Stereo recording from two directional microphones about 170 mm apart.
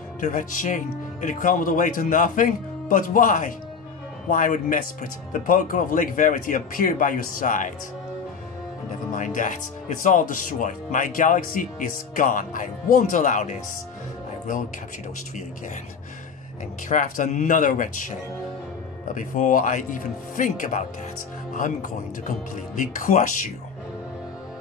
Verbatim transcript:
The red chain, it crumbled away to nothing? But why? Why would Mesprit, the Pokemon of Lake Verity, appear by your side? But never mind that, it's all destroyed. My galaxy is gone. I won't allow this. I will capture those three again, and craft another red chain. But before I even think about that, I'm going to completely crush you.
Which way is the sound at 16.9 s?
45° left (ahead or behind).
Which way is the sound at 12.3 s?
50° left (ahead or behind).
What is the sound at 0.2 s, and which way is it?
Speech, 50° left (ahead or behind).